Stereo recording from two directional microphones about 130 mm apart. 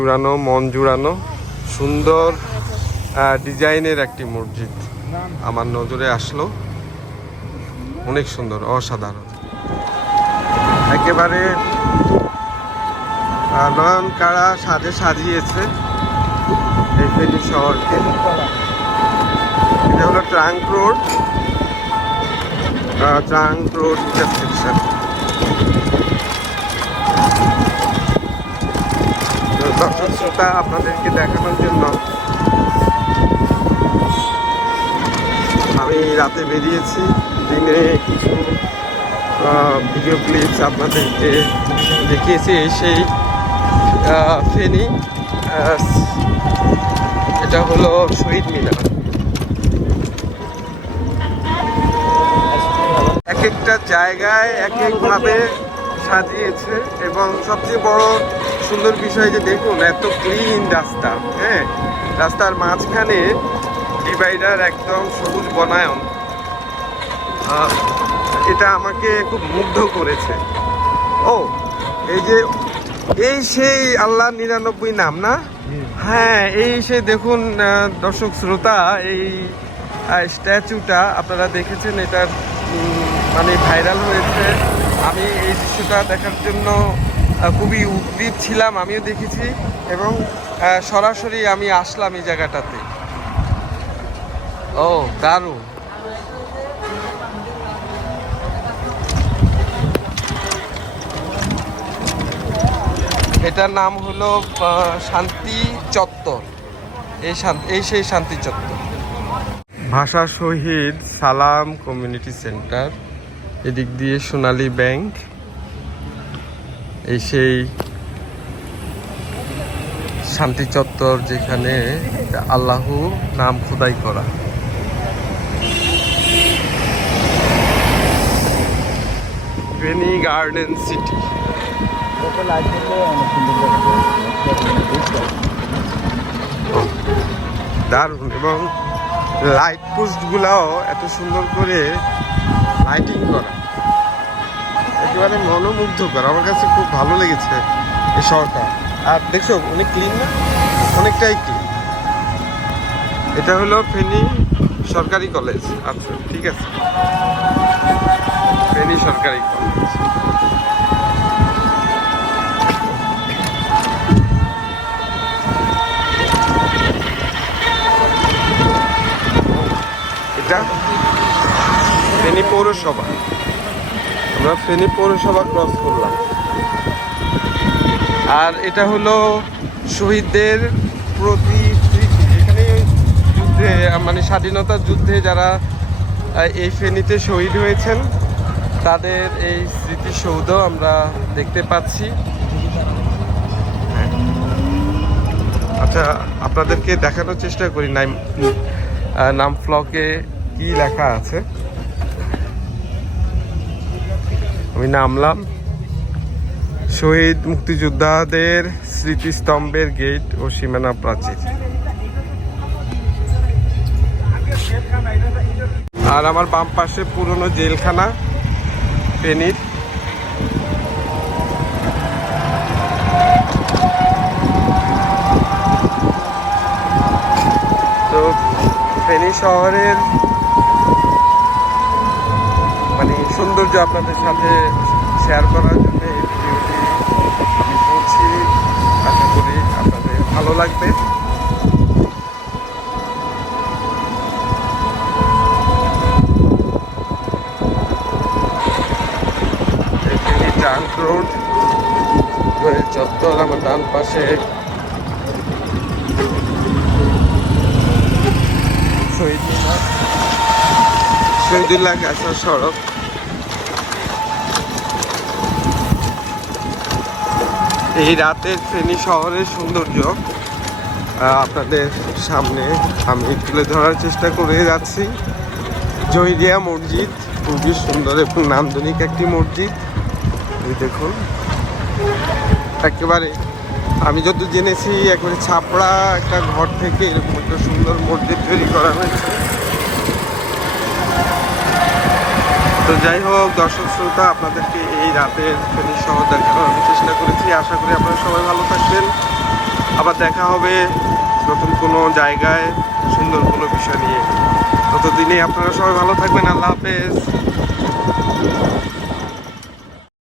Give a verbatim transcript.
জুড়ানো, মন জুড়ানো, সুন্দর ডিজাইনের একটি মসজিদ আমার নজরে আসলো। অনেক সুন্দর, অসাধারণ, একেবারে নয়ন কাড়া সাজে সাজিয়েছে এই ফেনী শহরকে। এটা হলো trunk road, trunk road section. দর্শক শ্রোতা, আপনাদেরকে দেখানোর জন্য আমি রাতে বেরিয়েছি, দিনে কিছু ভিডিও ক্লিপস আপনাদেরকে দেখিয়েছি। সেই ফেনী, এটা হলো শহীদ মিনার। এক একটা জায়গায় এক একভাবে সাজিয়েছে এবং সবচেয়ে বড় সুন্দর বিষয় যে দেখুন এত ক্লিন রাস্তা। হ্যাঁ, রাস্তার মাঝখানে ডিভাইডার, একদম সবুজ বনায়ন। এটা আমাকে খুব মুগ্ধ করেছে। ও এই যে এই সেই আল্লাহ নিরানব্বই নাম না? হ্যাঁ, এই সে দেখুন দর্শক শ্রোতা, এই স্ট্যাচুটা আপনারা দেখেছেন, এটার মানে ভাইরাল হয়েছে। আমি এই দৃশ্যটা দেখার জন্য খুবই উদ্গ্রীব ছিলাম, আমিও দেখেছি এবং সরাসরি আমি আসলাম এই জায়গাটাতে। ও দারুণ, এটার নাম হলো শান্তি চত্বর। এই এই সেই শান্তি চত্বর। ভাষা শহীদ সালাম কমিউনিটি সেন্টার, এদিক দিয়ে সোনালী ব্যাংক, এই সেই শান্তি চত্বর যেখানে আল্লাহু নাম খোদাই করা। Feni garden city. দারুণ, এবং লাইট পোস্ট গুলাও এত সুন্দর করে লাইটিং করা, একেবারে মনোমুগ্ধকর। আমার কাছে খুব ভালো লেগেছে এই শহরটা। আর দেখছো অনেক ক্লিন না? অনেকটাই ক্লিন। এটা হলো ফেনী সরকারি কলেজ। আচ্ছা ঠিক আছে, ফেনী সরকারি কলেজ। এটা ফেনী পৌরসভা, আমরা ফেনী পৌরসভা ক্রস করলাম। আর এটা হলো শহীদদের প্রতিকৃতি, এখানে যুদ্ধে মানে স্বাধীনতার যুদ্ধে যারা এই ফেনীতে শহীদ হয়েছেন তাদের এই স্মৃতিসৌধ আমরা দেখতে পাচ্ছি। আচ্ছা, আপনাদেরকে দেখানোর চেষ্টা করি নাম নাম ফ্লকে কি লেখা আছে। আমি নামলাম, শহীদ মুক্তিযোদ্ধাদের স্মৃতিস্তম্ভের গেট ও সীমানা প্রাচীর। আর আমার বাম পাশে পুরনো জেলখানা ফেনীর। তো ফেনী শহরের মানে সৌন্দর্য আপনাদের সাথে শেয়ার করার জন্য এই ভিডিওটি আমি করছি। আশা করি আপনাদের ভালো লাগবে। ট্রাঙ্ক রোড চত্বর, আমার ডান পাশে শহীদুল্লাহ শহীদুল্লাহ গাছা সড়ক। এই রাতের ফেনী শহরের সৌন্দর্য আপনাদের সামনে আমি তুলে ধরার চেষ্টা করে যাচ্ছি। জহিরিয়া মসজিদ খুবই সুন্দর এবং নান্দনিক একটি মসজিদ। দেখুন, একেবারে আমি যত জেনেছি একেবারে ছাপড়া একটা ঘর থেকে এরকম একটা সুন্দর মসজিদ তৈরি করা হয়েছে। তো যাই হোক দর্শক শ্রোতা, আপনাদেরকে এই রাতের ফেনী শহর দেখানোর আমি চেষ্টা করেছি। আশা করি আপনারা সবাই ভালো থাকবেন। আবার দেখা হবে নতুন কোনো জায়গায় সুন্দর কোনো বিষয় নিয়ে। ততদিনে আপনারা সবাই ভালো থাকবেন। আল্লাহ হাফেজ।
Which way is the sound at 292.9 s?
5° left (ahead or behind).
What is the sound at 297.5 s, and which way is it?
Speech, 5° left (ahead or behind).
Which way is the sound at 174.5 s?
5° right (ahead or behind).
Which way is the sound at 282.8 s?
30° left (ahead or behind).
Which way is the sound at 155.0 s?
Centre (ahead or behind).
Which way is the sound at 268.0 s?
Centre (ahead or behind).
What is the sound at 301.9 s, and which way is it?
Speech, 15° left (ahead or behind).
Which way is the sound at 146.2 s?
35° left (ahead or behind).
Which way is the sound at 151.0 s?
35° left (ahead or behind).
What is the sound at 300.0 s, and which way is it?
Speech, 5° left (ahead or behind).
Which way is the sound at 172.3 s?
Centre (ahead or behind).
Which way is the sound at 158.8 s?
15° left (ahead or behind).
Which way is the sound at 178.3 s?
10° left (ahead or behind).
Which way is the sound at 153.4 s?
15° left (ahead or behind).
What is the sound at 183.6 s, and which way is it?
Speech, 5° left (ahead or behind).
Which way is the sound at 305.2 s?
20° left (ahead or behind).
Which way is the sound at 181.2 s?
25° left (ahead or behind).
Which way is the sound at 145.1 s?
45° left (ahead or behind).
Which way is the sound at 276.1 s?
30° left (ahead or behind).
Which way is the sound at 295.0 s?
15° left (ahead or behind).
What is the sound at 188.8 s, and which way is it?
Speech, 15° right (ahead or behind).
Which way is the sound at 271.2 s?
25° left (ahead or behind).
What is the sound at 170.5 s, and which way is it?
Speech, 20° left (ahead or behind).